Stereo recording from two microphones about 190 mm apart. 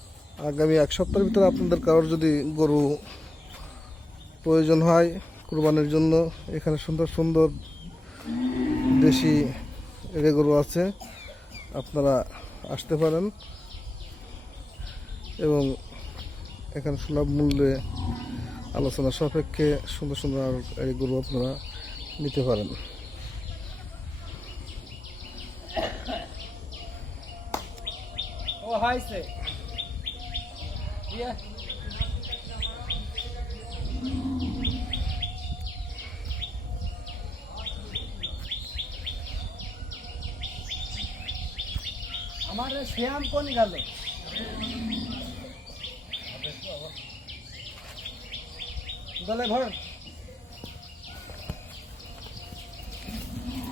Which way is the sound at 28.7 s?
5° right (ahead or behind).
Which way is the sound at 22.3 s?
15° right (ahead or behind).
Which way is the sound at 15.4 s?
5° left (ahead or behind).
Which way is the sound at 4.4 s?
5° left (ahead or behind).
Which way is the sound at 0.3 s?
5° left (ahead or behind).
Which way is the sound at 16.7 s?
Centre (ahead or behind).